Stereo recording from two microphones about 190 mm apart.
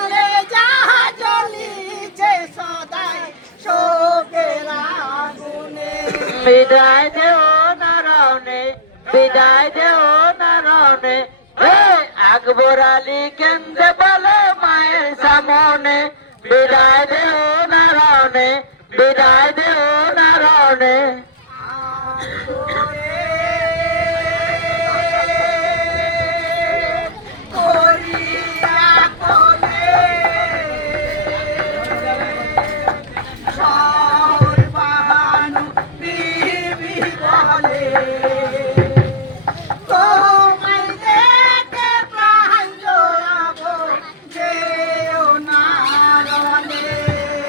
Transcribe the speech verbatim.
বিদায় দেও নারায়ণে, বিদায় দেও নারায়ণে, আকবর আলী কেন্দ্রে বলে মায়ের সামনে। বিদায় দেও নারায়ণে, বিদায় দেও নারায়ণে।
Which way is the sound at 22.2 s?
65° left (ahead or behind).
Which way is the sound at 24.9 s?
70° left (ahead or behind).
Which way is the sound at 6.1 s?
70° left (ahead or behind).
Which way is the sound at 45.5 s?
70° left (ahead or behind).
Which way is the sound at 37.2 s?
70° left (ahead or behind).